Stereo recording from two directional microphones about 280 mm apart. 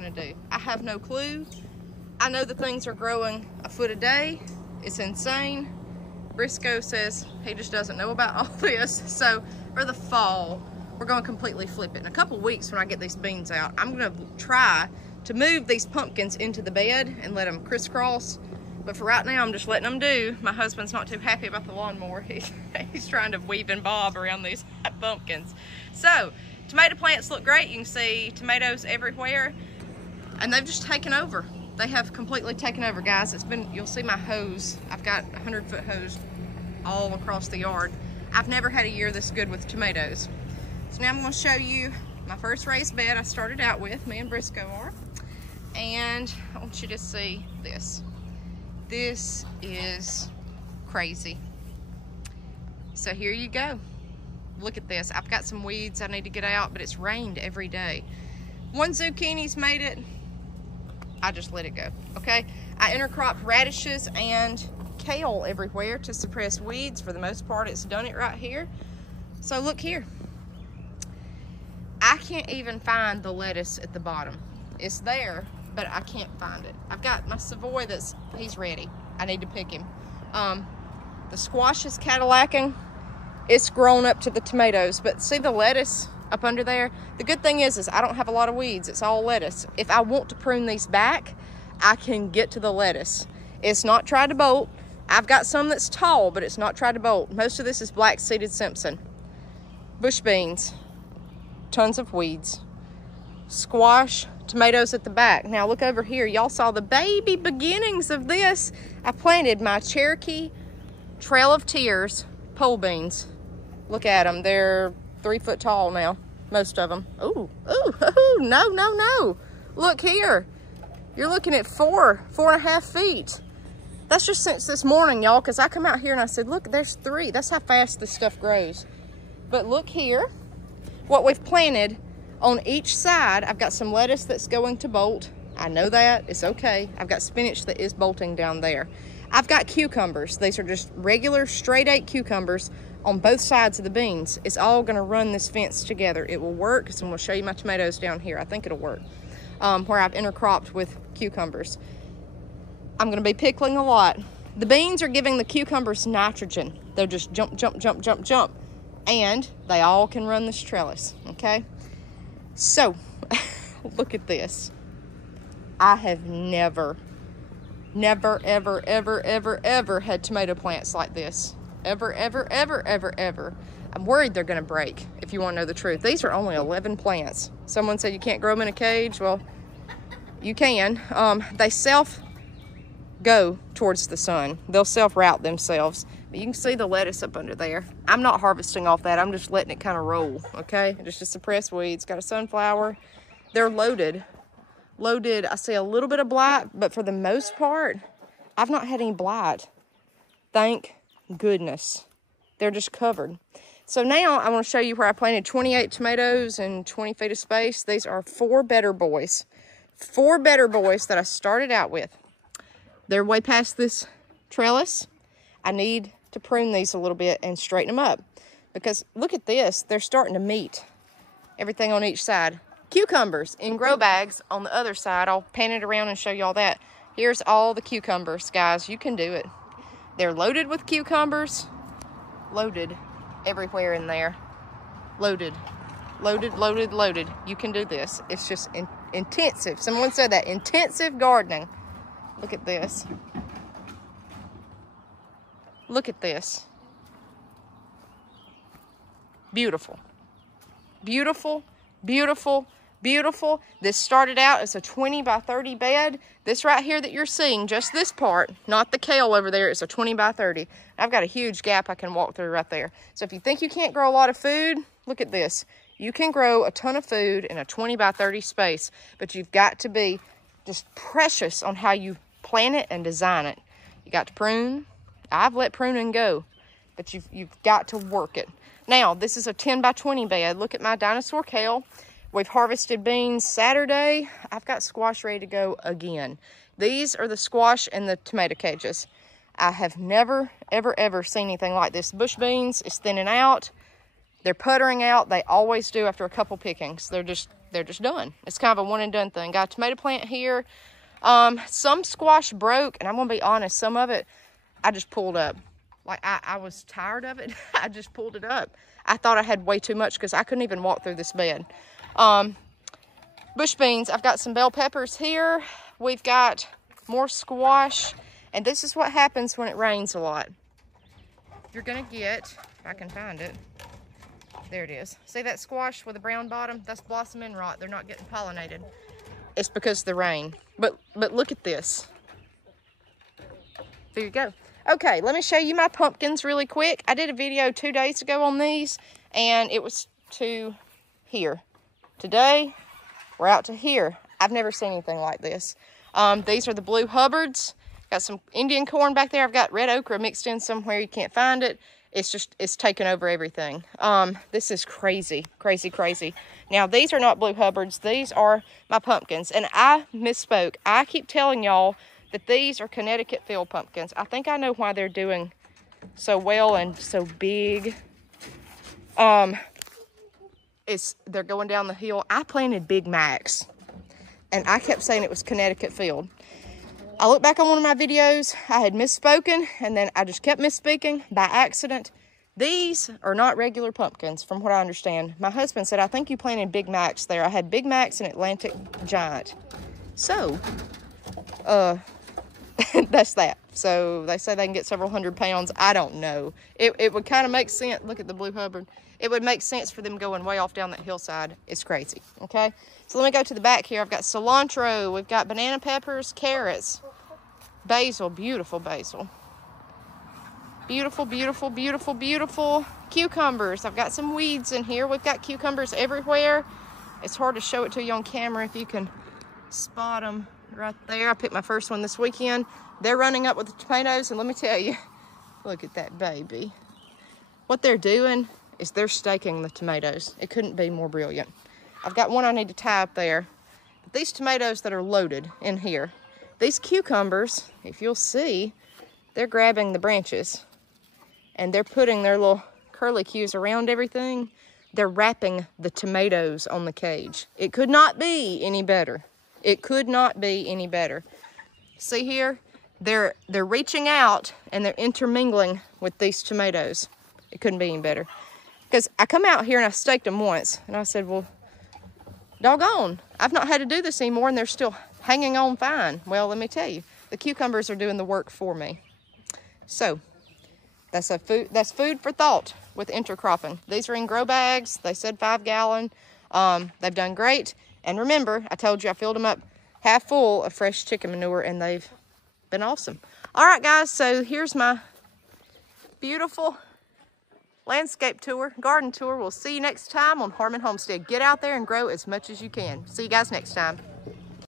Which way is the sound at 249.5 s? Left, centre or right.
Centre.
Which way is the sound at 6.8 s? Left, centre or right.
Centre.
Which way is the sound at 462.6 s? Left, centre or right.
Centre.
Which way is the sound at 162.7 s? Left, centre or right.
Centre.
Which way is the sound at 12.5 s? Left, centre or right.
Centre.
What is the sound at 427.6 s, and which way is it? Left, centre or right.
Speech, centre.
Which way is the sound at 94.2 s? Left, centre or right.
Centre.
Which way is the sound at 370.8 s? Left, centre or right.
Centre.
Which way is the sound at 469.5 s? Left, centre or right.
Centre.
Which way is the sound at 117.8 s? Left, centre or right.
Centre.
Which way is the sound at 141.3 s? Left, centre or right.
Centre.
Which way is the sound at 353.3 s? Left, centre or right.
Centre.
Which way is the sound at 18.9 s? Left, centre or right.
Centre.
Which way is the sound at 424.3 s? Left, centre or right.
Centre.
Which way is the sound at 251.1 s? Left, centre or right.
Centre.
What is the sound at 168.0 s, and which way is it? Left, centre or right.
Speech, centre.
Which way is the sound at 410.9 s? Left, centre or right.
Centre.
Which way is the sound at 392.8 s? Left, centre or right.
Centre.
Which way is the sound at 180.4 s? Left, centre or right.
Centre.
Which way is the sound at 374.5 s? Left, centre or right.
Centre.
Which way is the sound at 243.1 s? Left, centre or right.
Right.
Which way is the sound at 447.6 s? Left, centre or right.
Centre.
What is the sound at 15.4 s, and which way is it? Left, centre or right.
Speech, centre.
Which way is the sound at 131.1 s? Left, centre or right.
Centre.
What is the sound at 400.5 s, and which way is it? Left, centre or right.
Speech, centre.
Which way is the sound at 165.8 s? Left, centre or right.
Centre.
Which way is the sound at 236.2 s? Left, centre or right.
Centre.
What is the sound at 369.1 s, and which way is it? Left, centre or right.
Speech, centre.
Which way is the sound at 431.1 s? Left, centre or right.
Centre.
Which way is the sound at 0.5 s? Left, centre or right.
Centre.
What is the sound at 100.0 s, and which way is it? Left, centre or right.
Speech, centre.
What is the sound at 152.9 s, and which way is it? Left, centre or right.
A woman's voice, centre.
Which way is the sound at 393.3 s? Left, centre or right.
Centre.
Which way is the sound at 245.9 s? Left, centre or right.
Centre.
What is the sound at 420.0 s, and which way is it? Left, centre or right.
Speech, centre.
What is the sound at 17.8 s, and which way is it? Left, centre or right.
Speech, centre.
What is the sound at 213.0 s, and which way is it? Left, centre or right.
A woman's voice, centre.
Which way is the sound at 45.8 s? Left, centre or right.
Centre.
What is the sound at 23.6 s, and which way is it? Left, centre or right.
A woman's voice, centre.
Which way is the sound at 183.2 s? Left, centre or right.
Centre.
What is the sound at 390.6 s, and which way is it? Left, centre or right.
Bird, right.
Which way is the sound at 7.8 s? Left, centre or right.
Centre.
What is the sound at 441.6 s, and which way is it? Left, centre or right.
Speech, centre.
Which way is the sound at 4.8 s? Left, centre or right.
Centre.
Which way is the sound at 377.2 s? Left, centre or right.
Centre.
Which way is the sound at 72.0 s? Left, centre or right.
Centre.